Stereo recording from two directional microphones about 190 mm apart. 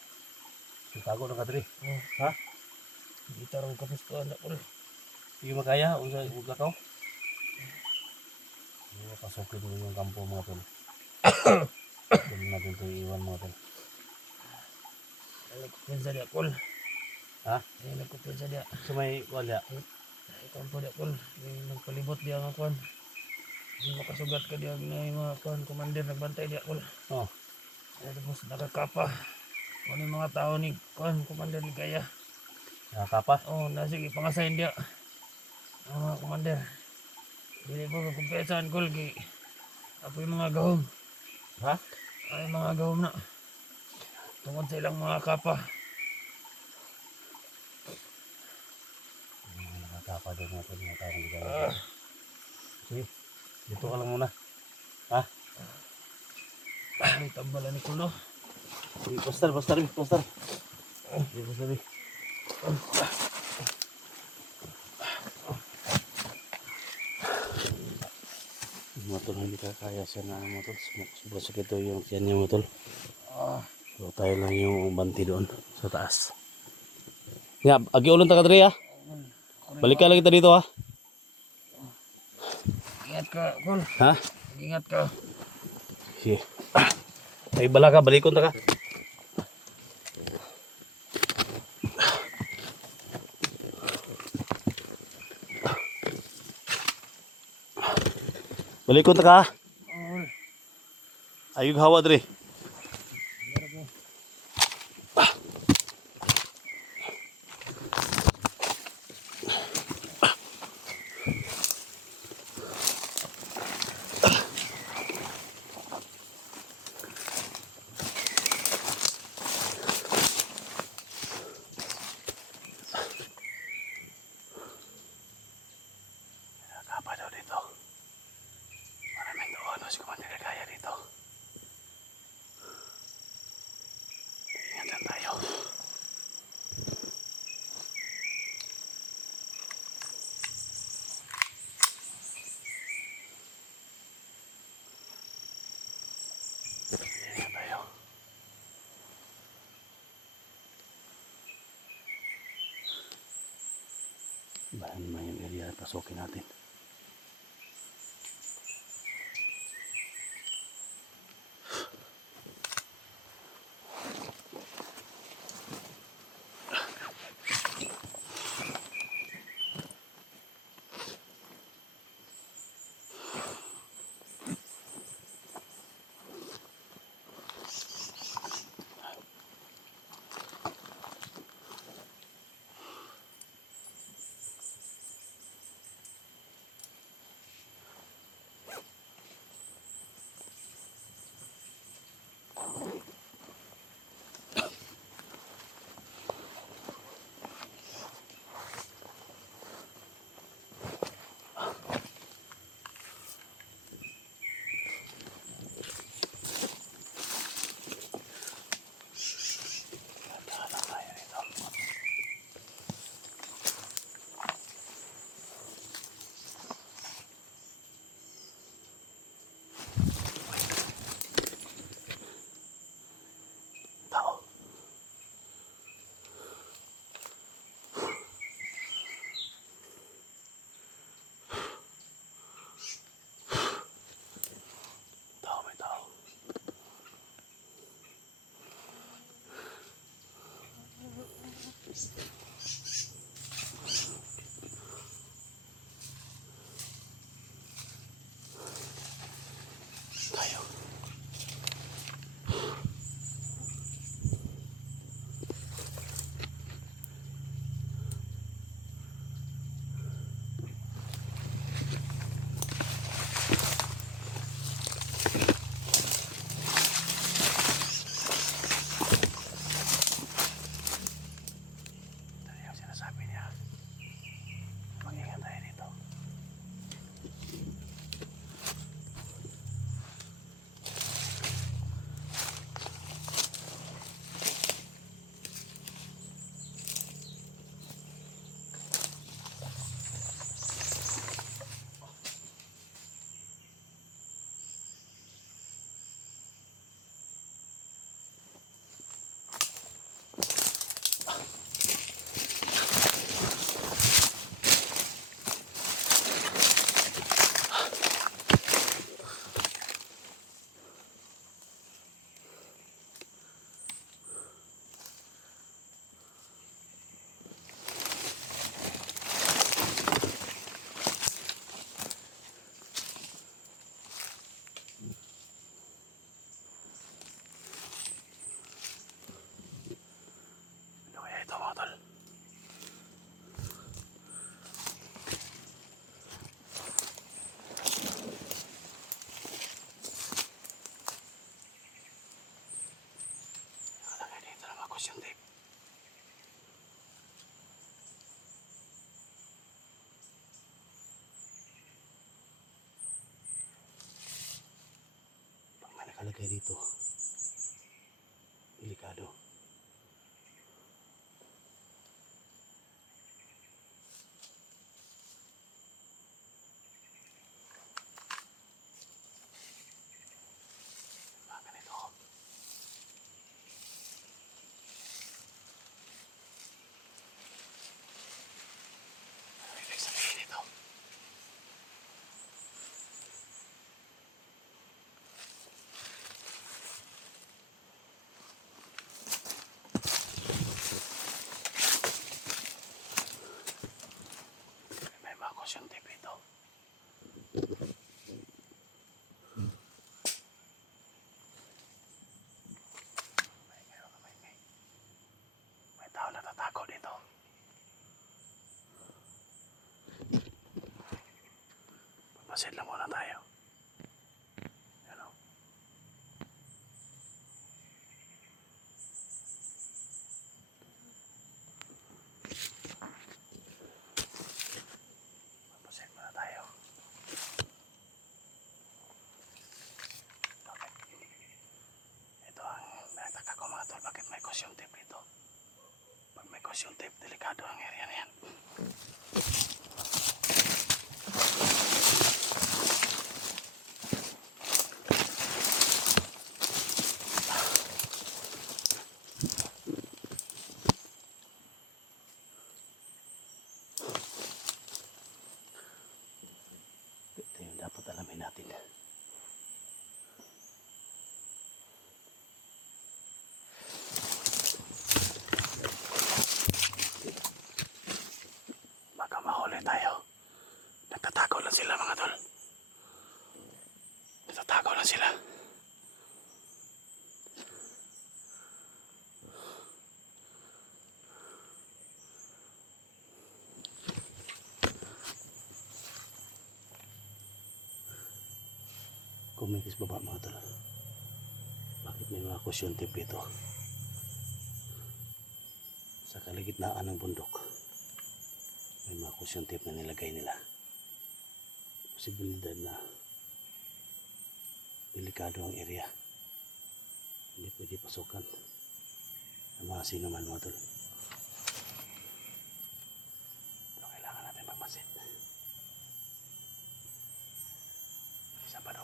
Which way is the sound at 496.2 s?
Centre (ahead or behind).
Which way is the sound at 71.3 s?
Centre (ahead or behind).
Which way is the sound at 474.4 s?
40° right (ahead or behind).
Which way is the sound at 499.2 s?
Centre (ahead or behind).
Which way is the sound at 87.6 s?
5° right (ahead or behind).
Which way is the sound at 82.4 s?
30° left (ahead or behind).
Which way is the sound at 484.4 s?
35° right (ahead or behind).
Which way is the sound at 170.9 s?
5° left (ahead or behind).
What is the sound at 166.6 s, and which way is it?
Walk, centre (ahead or behind).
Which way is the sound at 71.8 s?
50° right (ahead or behind).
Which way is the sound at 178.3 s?
20° left (ahead or behind).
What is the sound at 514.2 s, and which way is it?
Radio, 5° right (ahead or behind).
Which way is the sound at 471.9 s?
10° right (ahead or behind).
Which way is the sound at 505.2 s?
Centre (ahead or behind).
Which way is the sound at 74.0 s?
10° left (ahead or behind).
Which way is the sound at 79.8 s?
35° left (ahead or behind).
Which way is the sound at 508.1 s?
5° left (ahead or behind).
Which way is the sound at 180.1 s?
20° left (ahead or behind).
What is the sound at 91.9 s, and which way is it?
Horse, 20° right (ahead or behind).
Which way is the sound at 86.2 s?
25° right (ahead or behind).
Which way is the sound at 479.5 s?
30° right (ahead or behind).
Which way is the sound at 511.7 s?
Centre (ahead or behind).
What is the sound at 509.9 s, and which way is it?
Speech, centre (ahead or behind).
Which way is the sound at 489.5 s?
Centre (ahead or behind).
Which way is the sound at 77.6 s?
30° left (ahead or behind).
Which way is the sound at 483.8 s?
25° right (ahead or behind).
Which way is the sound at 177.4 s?
20° left (ahead or behind).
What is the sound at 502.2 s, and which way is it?
Speech, 5° left (ahead or behind).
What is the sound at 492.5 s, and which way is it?
Speech, centre (ahead or behind).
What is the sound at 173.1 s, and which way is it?
Wheeze, 5° left (ahead or behind).